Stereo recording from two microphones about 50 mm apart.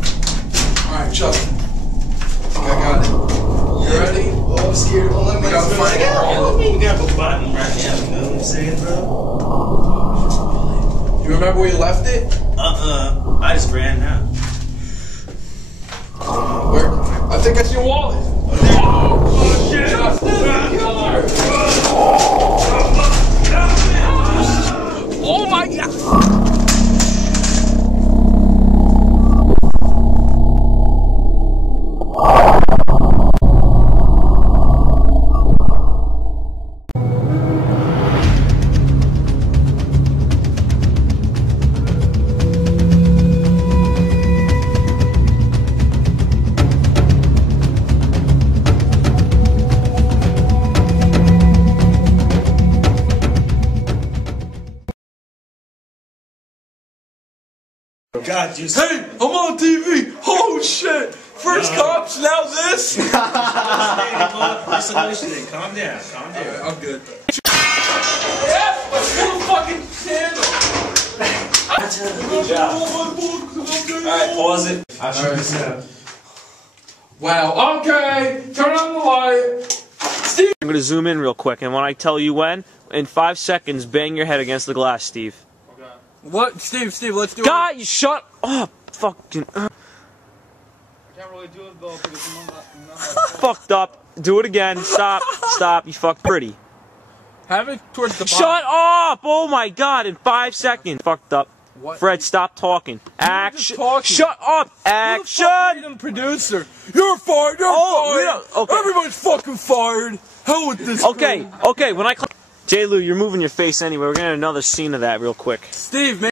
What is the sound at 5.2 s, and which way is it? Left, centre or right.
Vehicle, centre.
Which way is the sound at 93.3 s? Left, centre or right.
Right.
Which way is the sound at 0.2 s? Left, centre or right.
Centre.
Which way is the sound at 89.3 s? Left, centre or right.
Right.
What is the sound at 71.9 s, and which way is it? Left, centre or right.
A man's voice, centre.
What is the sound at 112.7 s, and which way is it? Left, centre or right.
Speech, right.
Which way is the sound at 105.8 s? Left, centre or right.
Left.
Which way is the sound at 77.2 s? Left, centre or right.
Centre.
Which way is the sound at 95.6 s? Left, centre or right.
Right.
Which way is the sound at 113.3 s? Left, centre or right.
Right.